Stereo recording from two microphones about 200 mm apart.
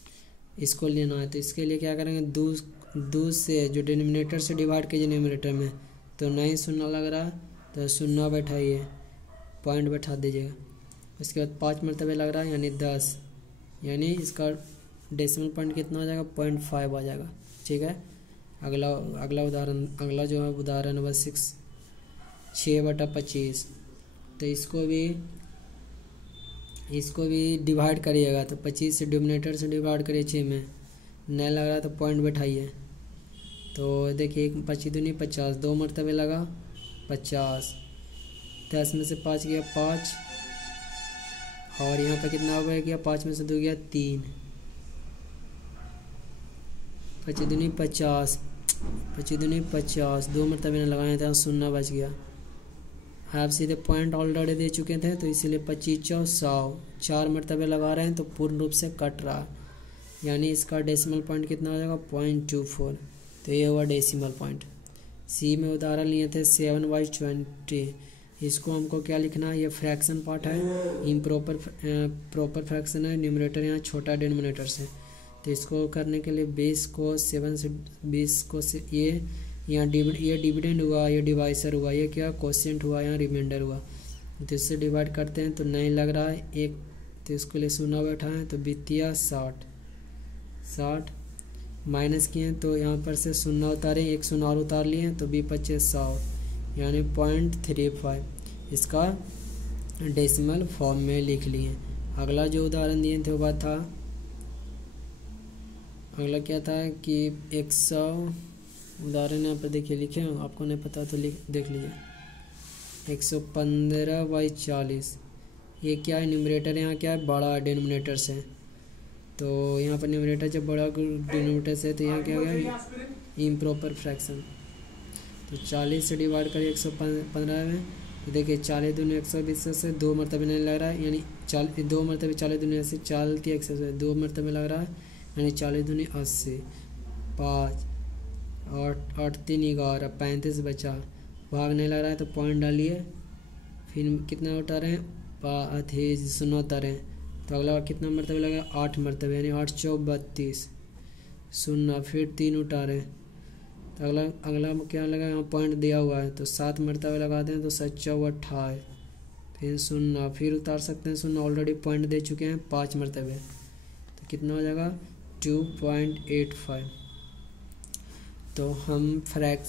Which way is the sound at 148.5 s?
50° left (ahead or behind).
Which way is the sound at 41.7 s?
45° left (ahead or behind).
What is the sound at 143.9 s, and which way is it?
Speech, 45° left (ahead or behind).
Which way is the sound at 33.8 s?
45° left (ahead or behind).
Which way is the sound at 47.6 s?
45° left (ahead or behind).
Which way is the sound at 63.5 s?
35° left (ahead or behind).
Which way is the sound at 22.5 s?
40° left (ahead or behind).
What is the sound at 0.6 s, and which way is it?
Speech, 40° left (ahead or behind).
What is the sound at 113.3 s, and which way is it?
Speech, 40° left (ahead or behind).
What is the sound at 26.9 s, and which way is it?
Speech, 50° left (ahead or behind).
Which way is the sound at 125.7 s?
45° left (ahead or behind).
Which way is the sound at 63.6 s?
35° left (ahead or behind).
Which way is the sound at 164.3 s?
45° left (ahead or behind).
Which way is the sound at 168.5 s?
45° left (ahead or behind).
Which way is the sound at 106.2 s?
40° left (ahead or behind).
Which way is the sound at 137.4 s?
45° left (ahead or behind).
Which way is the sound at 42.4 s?
45° left (ahead or behind).